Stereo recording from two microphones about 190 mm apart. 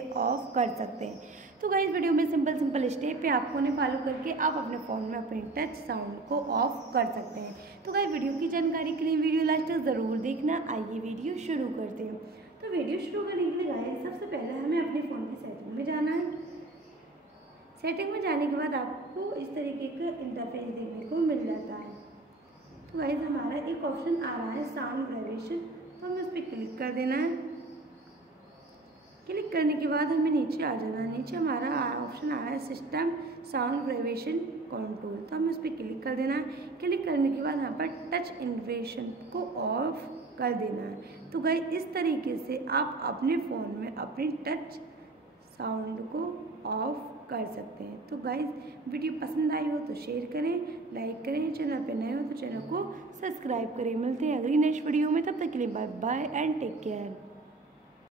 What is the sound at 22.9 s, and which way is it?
A woman's voice, 60° right (ahead or behind).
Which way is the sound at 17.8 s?
55° right (ahead or behind).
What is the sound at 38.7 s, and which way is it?
A woman's voice, 55° right (ahead or behind).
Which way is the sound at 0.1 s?
50° right (ahead or behind).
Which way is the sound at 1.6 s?
50° right (ahead or behind).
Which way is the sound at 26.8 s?
55° right (ahead or behind).